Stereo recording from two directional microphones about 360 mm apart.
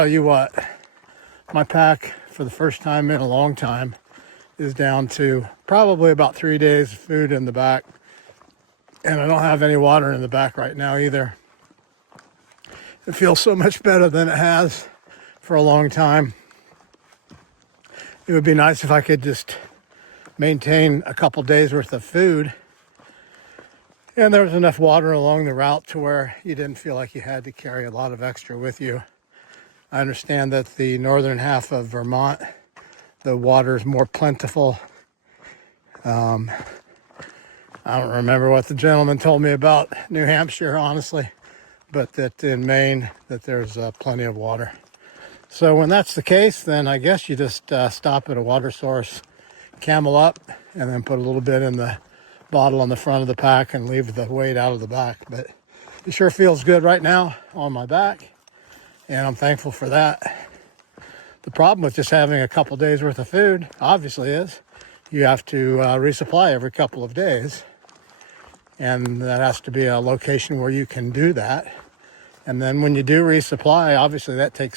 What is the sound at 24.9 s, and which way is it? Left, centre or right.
Speech, right.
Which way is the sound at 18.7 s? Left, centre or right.
Right.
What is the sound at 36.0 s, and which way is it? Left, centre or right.
Speech, right.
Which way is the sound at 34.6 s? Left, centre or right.
Right.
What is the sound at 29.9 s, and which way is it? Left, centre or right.
Speech, right.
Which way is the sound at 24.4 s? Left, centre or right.
Right.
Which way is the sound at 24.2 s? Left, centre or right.
Right.